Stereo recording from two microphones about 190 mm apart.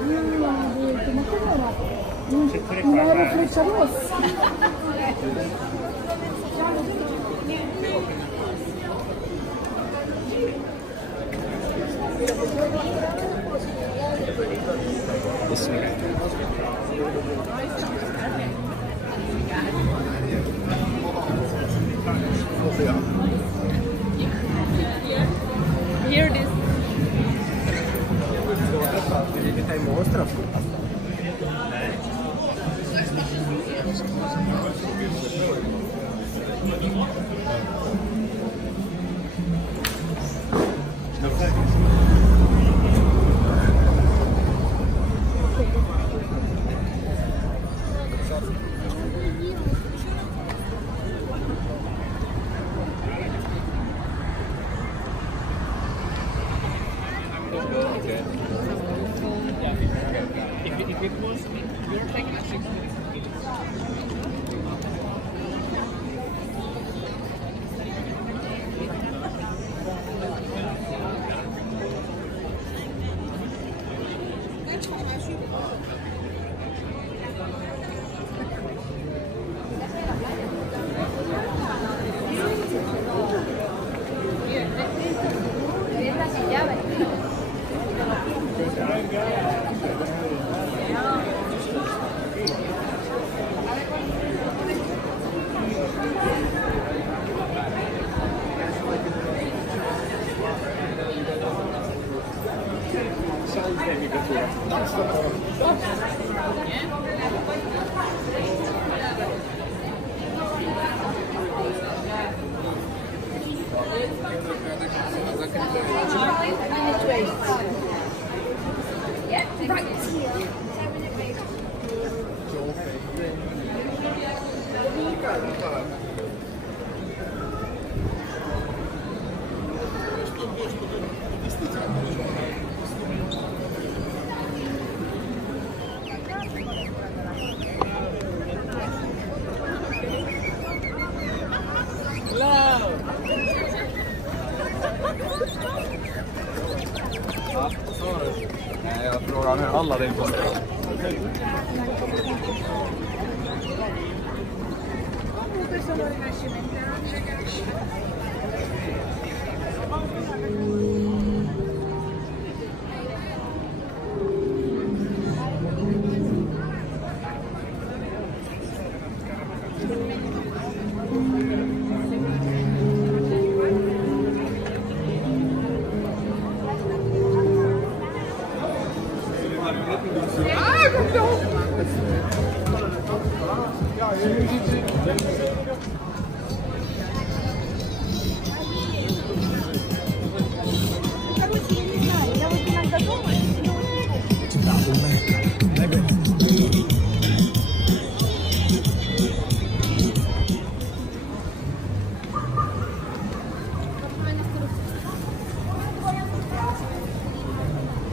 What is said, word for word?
Ma come era? Un aereo Freccia Rossa. Here it is. Che mostra. It was, we were taking a six minutes. Nej, jag frågar hur alla det går.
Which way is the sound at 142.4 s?
30° right (ahead or behind).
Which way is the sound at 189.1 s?
20° left (ahead or behind).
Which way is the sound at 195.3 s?
Centre (ahead or behind).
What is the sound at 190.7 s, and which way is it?
Music, 5° left (ahead or behind).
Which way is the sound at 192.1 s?
20° right (ahead or behind).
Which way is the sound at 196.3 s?
25° right (ahead or behind).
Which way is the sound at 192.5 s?
Centre (ahead or behind).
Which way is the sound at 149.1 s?
25° left (ahead or behind).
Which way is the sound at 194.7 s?
20° left (ahead or behind).